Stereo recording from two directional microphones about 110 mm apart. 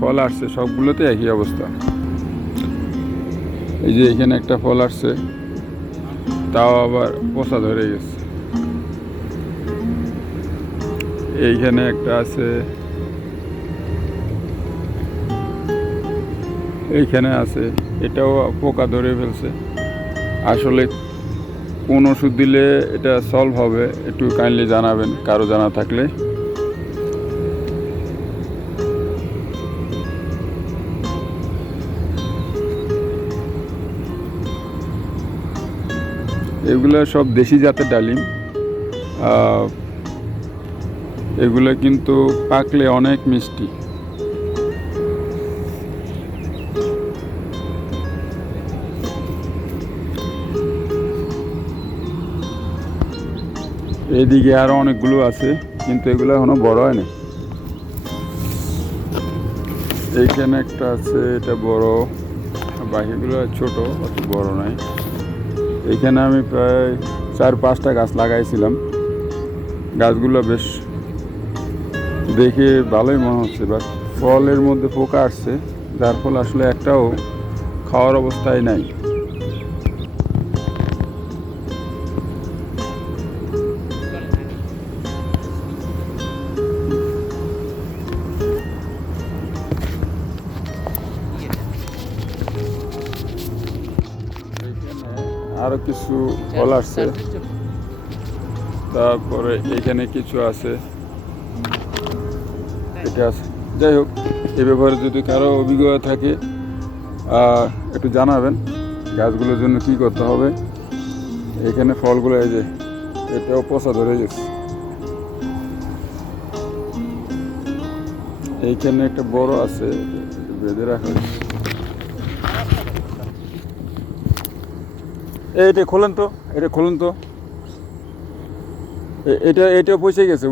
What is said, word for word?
ফল আসছে, সবগুলোতে একই অবস্থা। এই যে এখানে একটা ফল আসছে, তাও আবার পচা ধরে গেছে। এইখানে একটা আছে, এইখানে আছে, এটাও পোকা ধরে ফেলছে। আসলে কোন ওষুধ দিলে এটা সলভ হবে একটু কাইন্ডলি জানাবেন, কারো জানা থাকলে। এগুলো সব দেশি জাতের ডালিম। এগুলো কিন্তু পাকলে অনেক মিষ্টি। এইদিকে আরো অনেকগুলো আছে, কিন্তু এগুলো এখনো বড় হয়নি। এইখানে একটা আছে, এটা বড়, বাকিগুলো ছোট, অত বড় নয়। এইখানে আমি প্রায় চার পাঁচটা গাছ লাগাইছিলাম। গাছগুলো বেশ দেখে ভালোই মনে হচ্ছে, বাট ফলের মধ্যে পোকা আসছে, যার ফলে আসলে একটাও খাওয়ার অবস্থায় নাই। আরো কিছু ফল আসছে, তারপরে এখানে কিছু আছে, এটা আছে। যাই হোক, এ ব্যাপারে যদি কারো অভিজ্ঞতা থাকে একটু জানাবেন, গাছগুলোর জন্য কি করতে হবে। এখানে ফলগুলো এই যে এটাও পচা ধরে গেছে। এইখানে একটা বড় আছে, বেঁধে রাখা। এটা খোলেন তো, এটা খোলেন তো, এটা এটাও পচে গেছে।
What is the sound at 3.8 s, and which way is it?
Speech, 65° left (ahead or behind).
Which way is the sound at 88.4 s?
Centre (ahead or behind).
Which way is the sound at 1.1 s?
15° left (ahead or behind).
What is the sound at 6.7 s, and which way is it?
Speech, 5° left (ahead or behind).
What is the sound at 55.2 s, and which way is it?
Speech, 10° right (ahead or behind).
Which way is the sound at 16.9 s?
20° left (ahead or behind).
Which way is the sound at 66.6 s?
45° right (ahead or behind).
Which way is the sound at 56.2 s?
25° left (ahead or behind).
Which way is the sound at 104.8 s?
35° right (ahead or behind).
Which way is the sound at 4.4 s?
50° left (ahead or behind).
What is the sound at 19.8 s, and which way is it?
Music, centre (ahead or behind).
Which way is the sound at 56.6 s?
10° left (ahead or behind).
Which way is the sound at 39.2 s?
25° right (ahead or behind).